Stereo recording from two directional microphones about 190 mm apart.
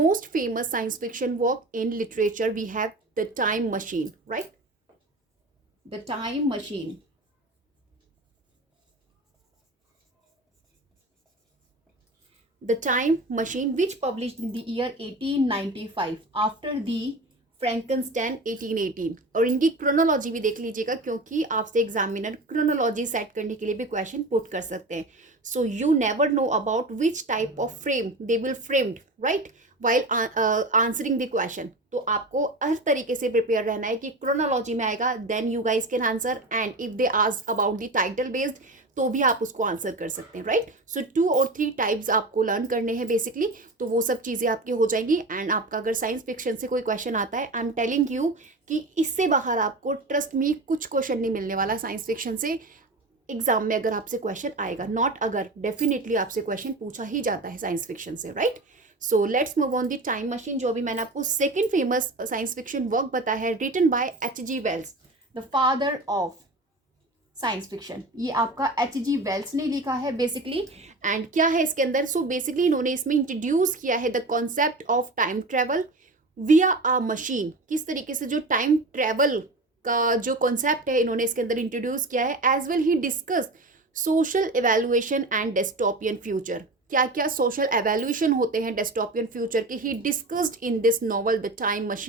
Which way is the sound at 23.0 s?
40° right (ahead or behind).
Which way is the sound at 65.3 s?
25° right (ahead or behind).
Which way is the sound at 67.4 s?
20° right (ahead or behind).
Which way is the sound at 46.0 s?
45° right (ahead or behind).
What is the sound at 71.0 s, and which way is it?
Speech, 40° right (ahead or behind).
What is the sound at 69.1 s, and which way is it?
A woman's voice, 20° right (ahead or behind).